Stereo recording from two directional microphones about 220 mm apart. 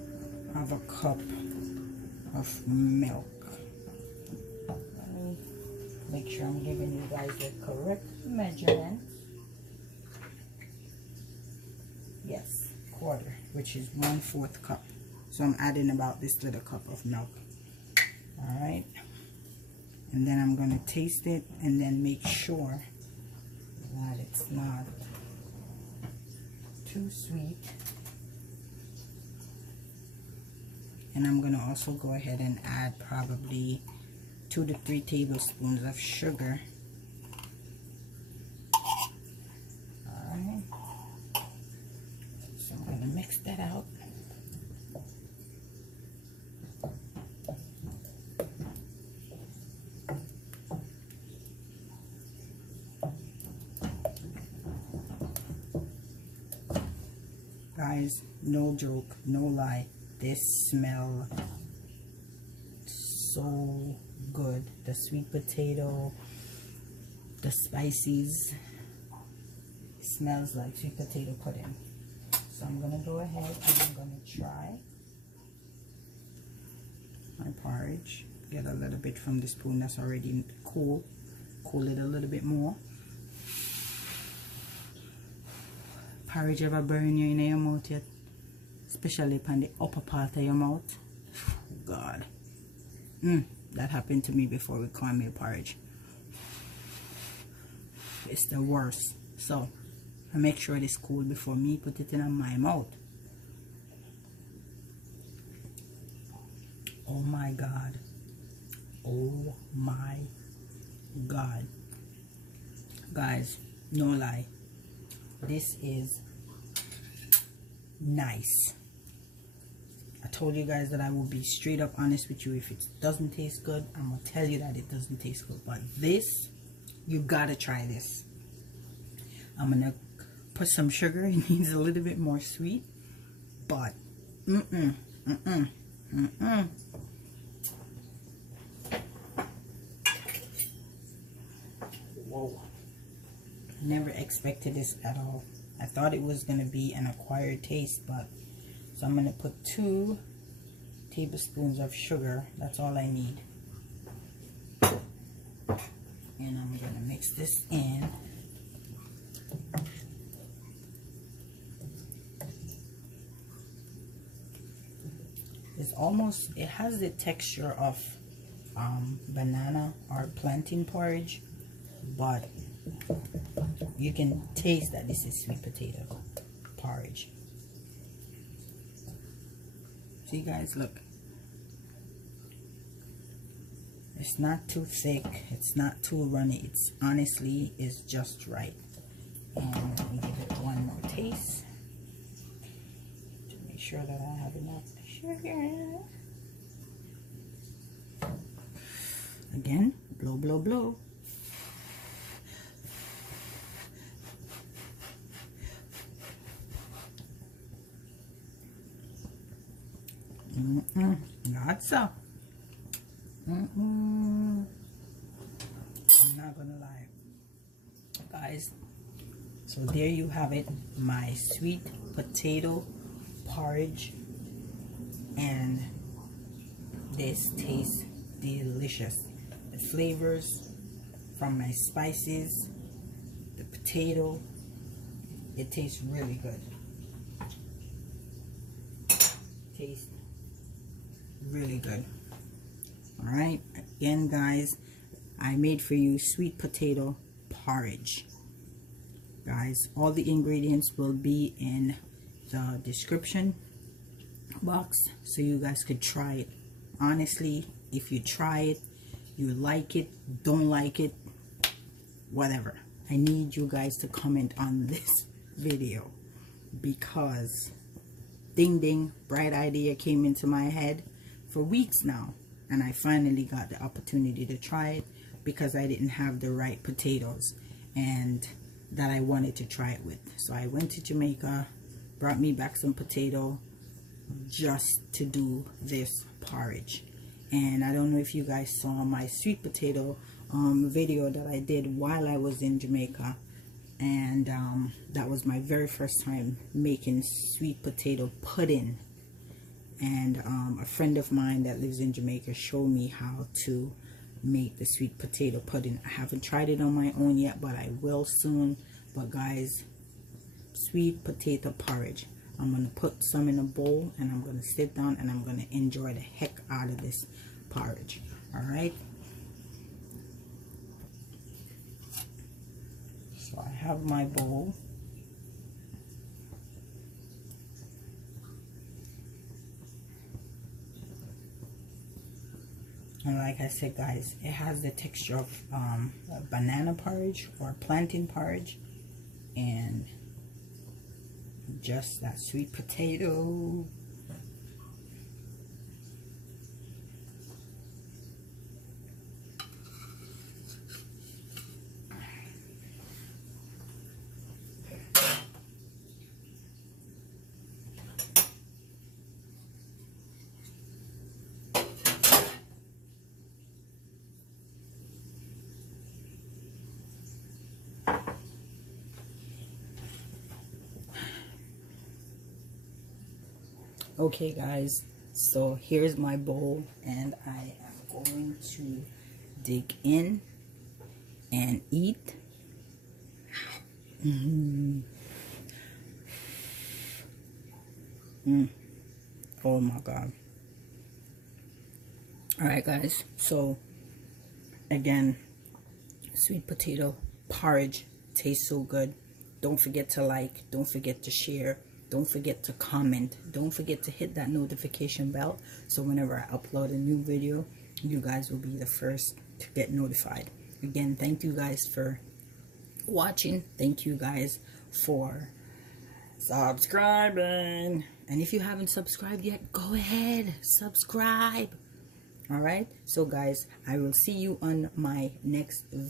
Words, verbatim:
of a cup of milk. Let me make sure I'm giving you guys the correct measurement. Yes, quarter, which is one fourth cup. So I'm adding about this little cup of milk. All right, and then I'm going to taste it and then make sure that it's not too sweet. And I'm going to also go ahead and add probably two to three tablespoons of sugar. Alright, so I'm going to mix that out. Guys, no joke, no lie, this smells so good. The sweet potato, the spices, it smells like sweet potato pudding. So I'm gonna go ahead and I'm gonna try my porridge. Get a little bit from the spoon that's already cool. Cool it a little bit more. Porridge ever burn you in your mouth yet? Especially upon the upper part of your mouth. God. Mm, that happened to me before with cornmeal porridge. It's the worst. So, I make sure it is cool before me put it in my mouth. Oh my God. Oh my God. Guys, no lie. This is nice. I told you guys that I will be straight up honest with you. If it doesn't taste good, I'm gonna tell you that it doesn't taste good. But this, you gotta try this. I'm gonna put some sugar. It needs a little bit more sweet, but mm-mm, mm-mm, mm-mm. Whoa. Never expected this at all. I thought it was going to be an acquired taste, but so I'm going to put two tablespoons of sugar. That's all I need. And I'm going to mix this in. It's almost, it has the texture of um, banana or plantain porridge, but you can taste that this is sweet potato porridge. See guys, look. It's not too thick. It's not too runny. It's honestly is just right. And let me give it one more taste to make sure that I have enough sugar. Again, blow, blow, blow. Mm-mm, not so. Mm-mm. I'm not gonna lie. guys. So there you have it, my sweet potato porridge, and this tastes delicious. The flavors from my spices, the potato, it tastes really good. Tastes really good. All right, again guys, I made for you sweet potato porridge. Guys, all the ingredients will be in the description box so you guys could try it. Honestly, if you try it, you like it, don't like it, whatever, I need you guys to comment on this video, because ding ding, bright idea came into my head for weeks now, and I finally got the opportunity to try it because I didn't have the right potatoes and that I wanted to try it with. So I went to Jamaica, brought me back some potato just to do this porridge. And I don't know if you guys saw my sweet potato um, video that I did while I was in Jamaica, and um, that was my very first time making sweet potato pudding. And um, a friend of mine that lives in Jamaica showed me how to make the sweet potato pudding. I haven't tried it on my own yet, but I will soon. But guys, sweet potato porridge, I'm gonna put some in a bowl and I'm gonna sit down and I'm gonna enjoy the heck out of this porridge. All right, so I have my bowl. And like I said guys, it has the texture of um, a banana porridge or plantain porridge, and just that sweet potato. Okay guys, so here's my bowl, and I am going to dig in and eat. Mm. Mm. Oh my god. Alright guys, so again, sweet potato porridge tastes so good. Don't forget to like, don't forget to share, don't forget to comment, don't forget to hit that notification bell so whenever I upload a new video, you guys will be the first to get notified. Again, thank you guys for watching. Thank you guys for subscribing. And if you haven't subscribed yet, go ahead, subscribe. Alright, so guys, I will see you on my next video.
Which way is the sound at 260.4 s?
50° left (ahead or behind).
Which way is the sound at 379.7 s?
55° right (ahead or behind).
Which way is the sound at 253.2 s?
45° left (ahead or behind).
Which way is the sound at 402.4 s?
50° right (ahead or behind).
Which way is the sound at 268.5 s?
45° left (ahead or behind).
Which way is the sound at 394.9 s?
55° right (ahead or behind).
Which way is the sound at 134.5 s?
50° left (ahead or behind).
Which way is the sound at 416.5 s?
50° right (ahead or behind).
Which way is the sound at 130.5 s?
50° left (ahead or behind).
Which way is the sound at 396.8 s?
50° right (ahead or behind).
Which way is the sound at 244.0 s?
50° left (ahead or behind).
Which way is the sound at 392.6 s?
50° right (ahead or behind).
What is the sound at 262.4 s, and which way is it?
Speech, 45° left (ahead or behind).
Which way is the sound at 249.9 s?
45° left (ahead or behind).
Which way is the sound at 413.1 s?
50° right (ahead or behind).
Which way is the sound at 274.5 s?
45° left (ahead or behind).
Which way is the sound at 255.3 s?
45° left (ahead or behind).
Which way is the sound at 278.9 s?
50° left (ahead or behind).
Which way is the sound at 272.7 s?
45° left (ahead or behind).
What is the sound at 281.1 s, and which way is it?
Speech, 45° left (ahead or behind).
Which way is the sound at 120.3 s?
50° left (ahead or behind).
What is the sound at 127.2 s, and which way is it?
Speech, 50° left (ahead or behind).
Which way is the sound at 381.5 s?
45° right (ahead or behind).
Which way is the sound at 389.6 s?
45° right (ahead or behind).